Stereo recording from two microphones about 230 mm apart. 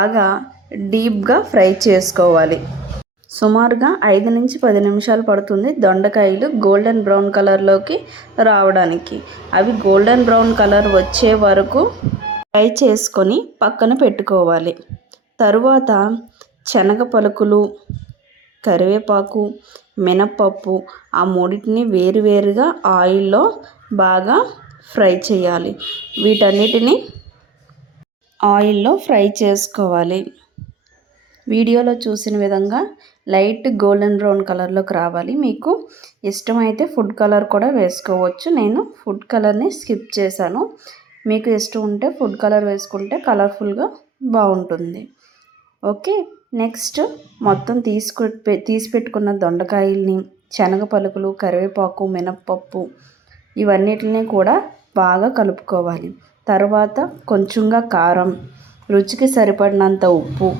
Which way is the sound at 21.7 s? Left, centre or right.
Centre.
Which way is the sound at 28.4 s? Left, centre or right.
Right.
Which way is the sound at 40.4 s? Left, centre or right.
Centre.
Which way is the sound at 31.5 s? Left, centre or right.
Centre.